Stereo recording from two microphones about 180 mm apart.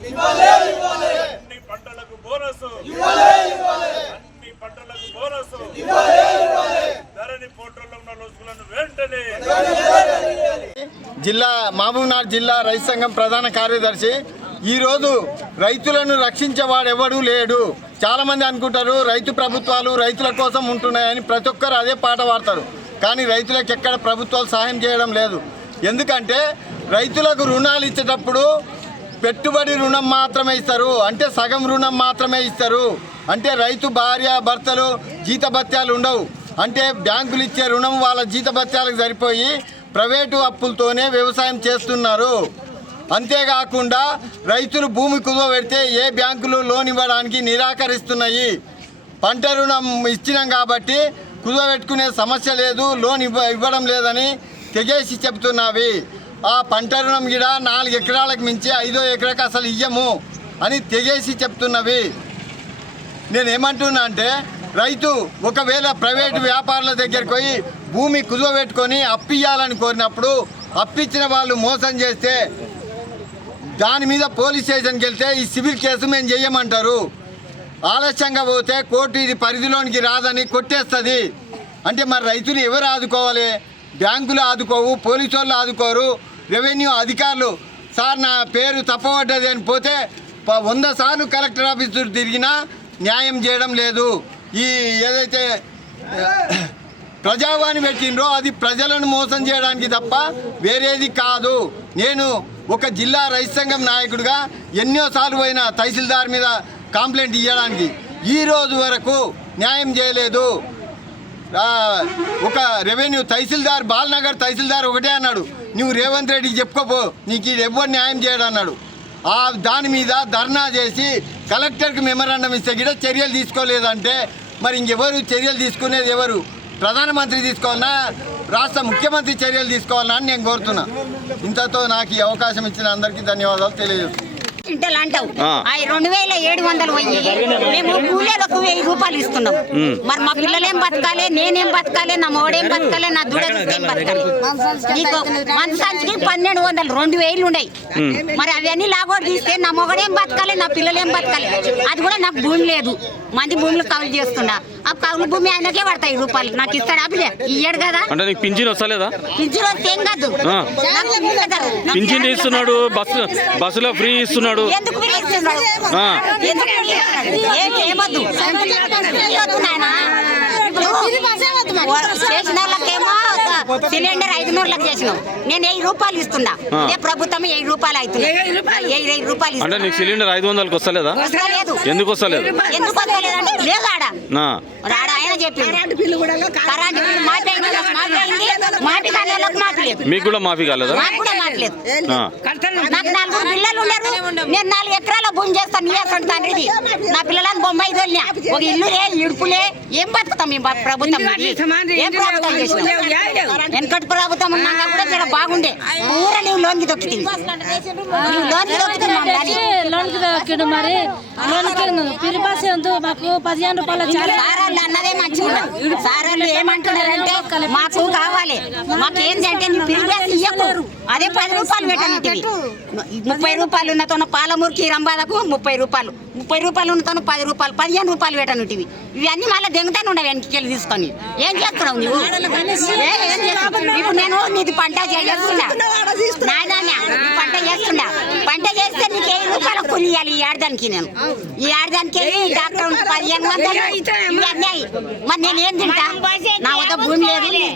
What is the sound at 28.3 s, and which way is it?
A man's voice, 10° left (ahead or behind).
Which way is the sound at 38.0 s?
5° left (ahead or behind).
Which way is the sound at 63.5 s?
30° left (ahead or behind).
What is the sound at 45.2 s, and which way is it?
A man's voice, 30° left (ahead or behind).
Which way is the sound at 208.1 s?
10° right (ahead or behind).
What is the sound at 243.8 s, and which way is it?
Speech, 65° left (ahead or behind).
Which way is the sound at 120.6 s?
25° left (ahead or behind).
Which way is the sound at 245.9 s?
40° left (ahead or behind).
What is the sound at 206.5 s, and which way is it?
Speech, 10° left (ahead or behind).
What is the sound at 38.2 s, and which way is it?
A man's voice, 30° left (ahead or behind).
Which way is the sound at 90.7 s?
30° left (ahead or behind).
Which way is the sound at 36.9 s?
30° left (ahead or behind).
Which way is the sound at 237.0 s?
55° left (ahead or behind).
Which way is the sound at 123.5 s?
5° left (ahead or behind).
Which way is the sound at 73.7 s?
30° left (ahead or behind).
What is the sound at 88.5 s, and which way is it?
A man's voice, 30° left (ahead or behind).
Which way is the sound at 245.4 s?
35° left (ahead or behind).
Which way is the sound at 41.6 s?
5° left (ahead or behind).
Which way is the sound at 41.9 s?
30° left (ahead or behind).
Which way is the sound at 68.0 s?
35° left (ahead or behind).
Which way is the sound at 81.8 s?
30° left (ahead or behind).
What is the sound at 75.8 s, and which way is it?
A man's voice, 25° left (ahead or behind).